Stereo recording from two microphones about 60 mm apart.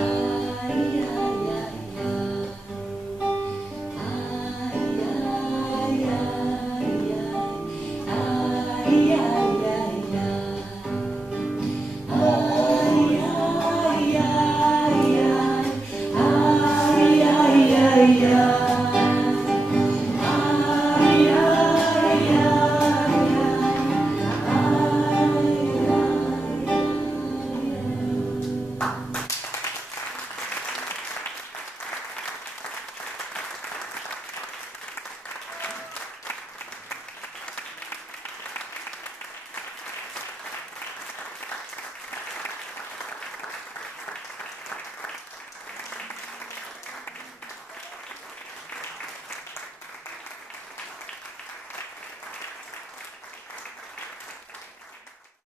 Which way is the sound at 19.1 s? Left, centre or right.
Centre.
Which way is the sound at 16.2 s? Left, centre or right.
Centre.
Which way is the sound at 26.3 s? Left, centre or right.
Left.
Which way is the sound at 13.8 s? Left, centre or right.
Centre.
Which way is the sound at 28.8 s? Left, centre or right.
Centre.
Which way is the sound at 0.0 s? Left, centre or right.
Centre.